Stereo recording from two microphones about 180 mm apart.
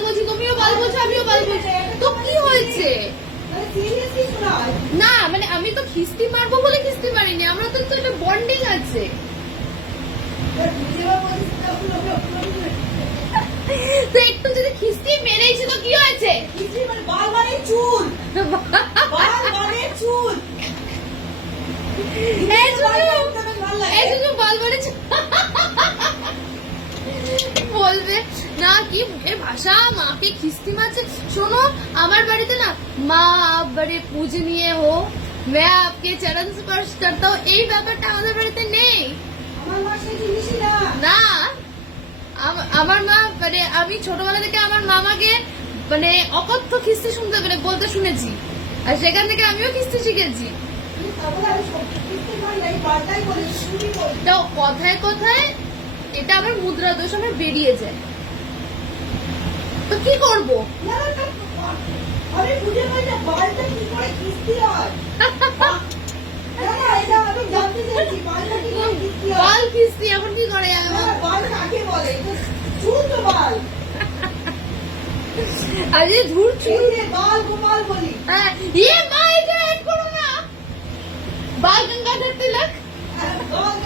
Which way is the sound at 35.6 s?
15° right (ahead or behind).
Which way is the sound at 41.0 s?
20° right (ahead or behind).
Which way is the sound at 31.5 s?
20° right (ahead or behind).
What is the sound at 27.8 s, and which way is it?
A woman's voice, 20° right (ahead or behind).